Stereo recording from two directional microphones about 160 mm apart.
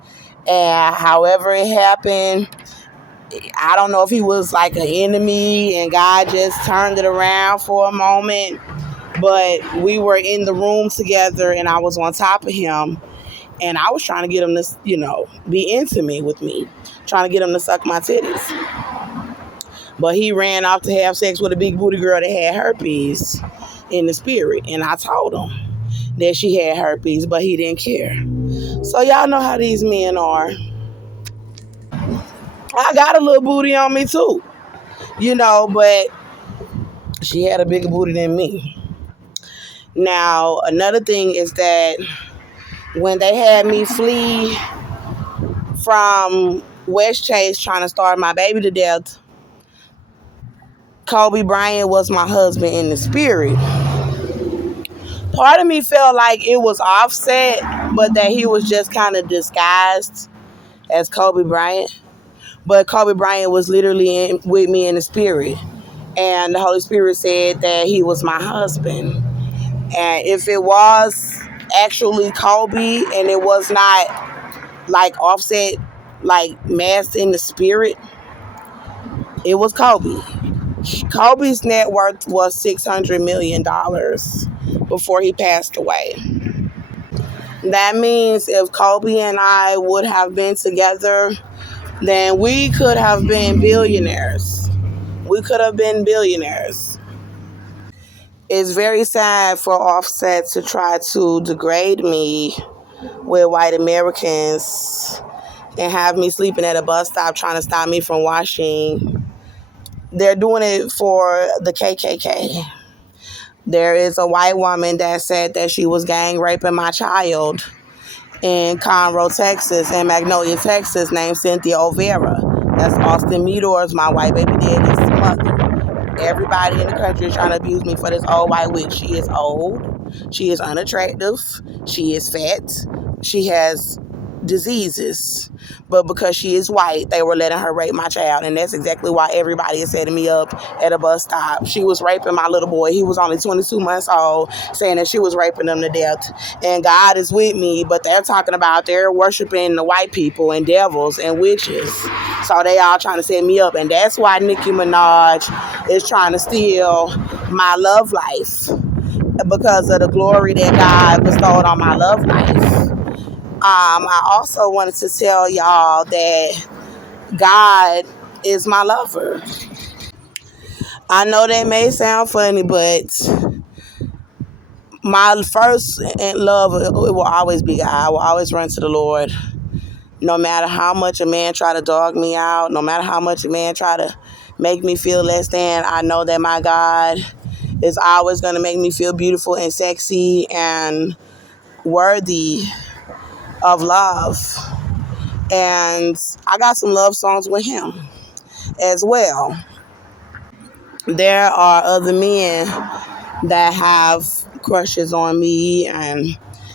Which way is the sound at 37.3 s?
15° right (ahead or behind).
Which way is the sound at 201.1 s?
10° left (ahead or behind).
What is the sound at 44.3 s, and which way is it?
A man's voice, 10° right (ahead or behind).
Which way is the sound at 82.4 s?
5° left (ahead or behind).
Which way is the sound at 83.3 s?
Centre (ahead or behind).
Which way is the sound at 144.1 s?
20° left (ahead or behind).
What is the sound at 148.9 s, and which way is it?
Speech, 25° left (ahead or behind).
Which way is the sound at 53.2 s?
20° left (ahead or behind).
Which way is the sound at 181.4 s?
5° left (ahead or behind).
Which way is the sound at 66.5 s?
5° left (ahead or behind).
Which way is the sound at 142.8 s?
35° left (ahead or behind).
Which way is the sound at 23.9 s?
20° right (ahead or behind).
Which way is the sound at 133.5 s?
10° right (ahead or behind).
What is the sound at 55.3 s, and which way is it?
Speech, centre (ahead or behind).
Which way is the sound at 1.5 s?
20° left (ahead or behind).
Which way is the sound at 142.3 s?
20° left (ahead or behind).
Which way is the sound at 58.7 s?
10° right (ahead or behind).